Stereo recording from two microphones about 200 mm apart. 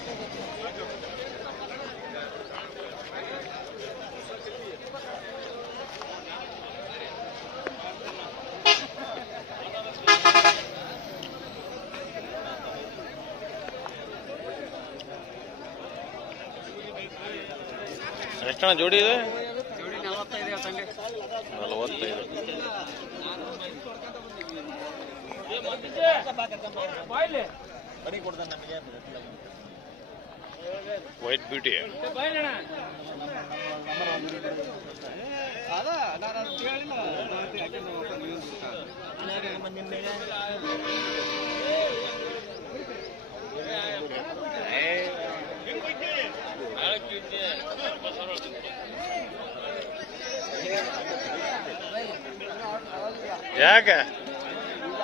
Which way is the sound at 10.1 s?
55° right (ahead or behind).